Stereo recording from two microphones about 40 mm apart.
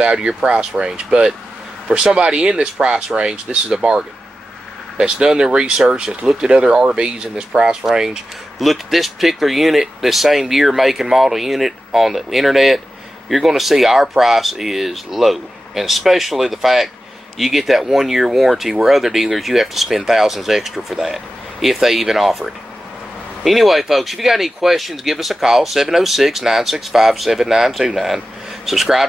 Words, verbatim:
out of your price range. But for somebody in this price range, this is a bargain. That's done their research, that's looked at other R Vs in this price range, looked at this particular unit, this same year, make, and model unit on the internet, you're going to see our price is low. And especially the fact you get that one year warranty, where other dealers you have to spend thousands extra for that, if they even offer it. Anyway, folks, if you got any questions, give us a call, seven oh six, nine six five, seven nine two nine. Subscribe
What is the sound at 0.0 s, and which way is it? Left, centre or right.
Speech, right.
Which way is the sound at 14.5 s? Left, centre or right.
Centre.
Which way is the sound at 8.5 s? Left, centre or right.
Centre.